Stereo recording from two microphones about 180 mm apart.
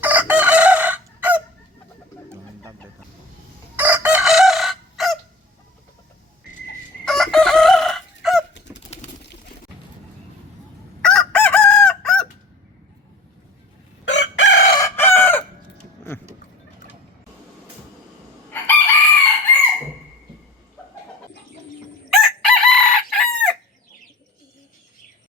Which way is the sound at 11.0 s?
5° left (ahead or behind).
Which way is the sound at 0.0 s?
10° right (ahead or behind).